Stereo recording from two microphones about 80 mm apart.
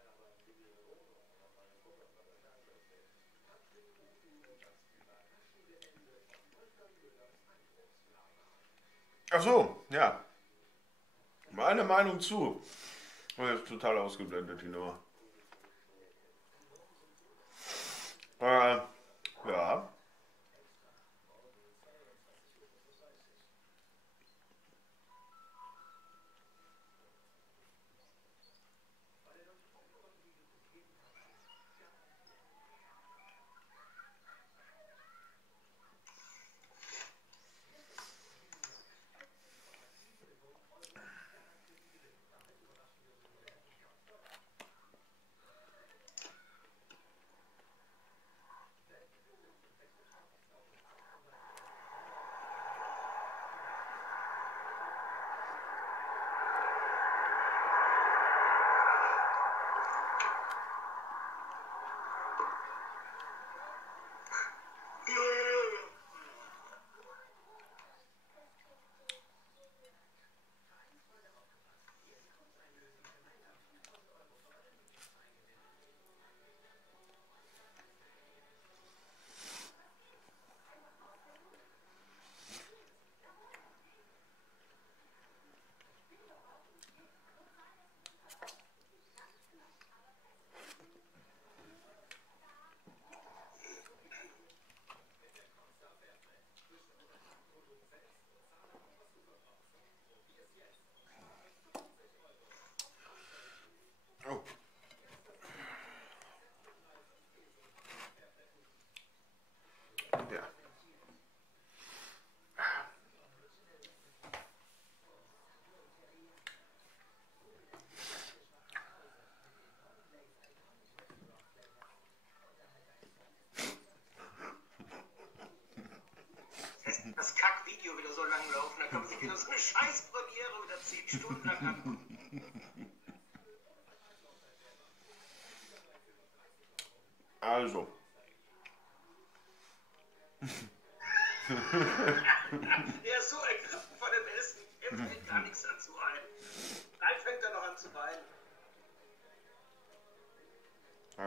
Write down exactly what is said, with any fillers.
Ach so, ja. Meine Meinung zu. Oh, jetzt total ausgeblendet, die Nummer. Äh, ja. Das Kackvideo wieder so lang laufen, dann kann man sich wieder so eine Scheißpremiere wieder zehn Stunden lang angucken. Also. Der ist so ergriffen von dem Essen, ihm fällt gar nichts dazu ein. Dann fängt er noch an zu weinen.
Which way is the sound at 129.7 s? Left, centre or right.
Left.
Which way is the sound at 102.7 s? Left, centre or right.
Centre.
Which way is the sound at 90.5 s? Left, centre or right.
Centre.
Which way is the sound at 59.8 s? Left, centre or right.
Left.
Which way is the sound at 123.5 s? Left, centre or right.
Centre.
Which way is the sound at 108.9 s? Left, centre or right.
Centre.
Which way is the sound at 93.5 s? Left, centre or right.
Left.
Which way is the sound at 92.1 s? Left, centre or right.
Centre.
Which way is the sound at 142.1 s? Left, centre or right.
Left.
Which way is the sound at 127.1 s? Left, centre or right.
Left.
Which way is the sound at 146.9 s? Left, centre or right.
Left.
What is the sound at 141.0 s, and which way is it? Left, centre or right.
Cat, left.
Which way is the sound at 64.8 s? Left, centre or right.
Left.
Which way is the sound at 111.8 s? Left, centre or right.
Centre.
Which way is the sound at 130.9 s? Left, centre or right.
Left.